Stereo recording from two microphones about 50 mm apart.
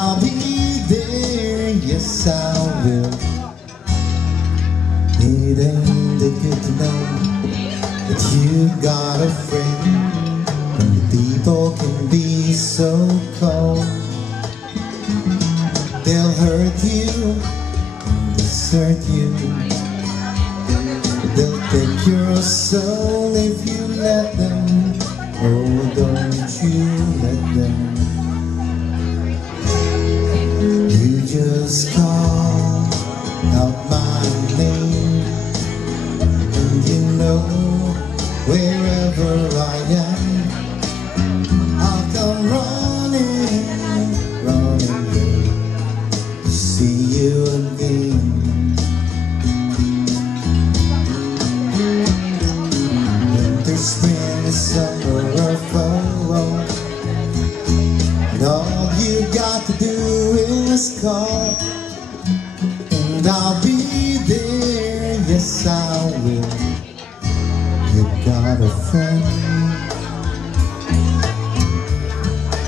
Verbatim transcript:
I'll be there, yes I will. It ain't good to know that you got a friend, but people can be so cold. They'll hurt you, desert you, they'll take your soul if you let them. Oh, don't you let them. You just call out my name, and you know wherever I am, I'll come running, running to see you again. Winter, spring, summer, or fall, and all you got to do is call, and I'll be there, yes I will. You got a friend.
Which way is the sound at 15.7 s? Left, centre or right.
Right.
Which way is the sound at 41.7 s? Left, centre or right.
Right.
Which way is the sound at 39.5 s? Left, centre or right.
Right.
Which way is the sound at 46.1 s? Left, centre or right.
Right.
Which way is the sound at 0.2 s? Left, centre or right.
Right.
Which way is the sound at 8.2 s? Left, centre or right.
Right.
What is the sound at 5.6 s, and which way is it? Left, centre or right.
Music, right.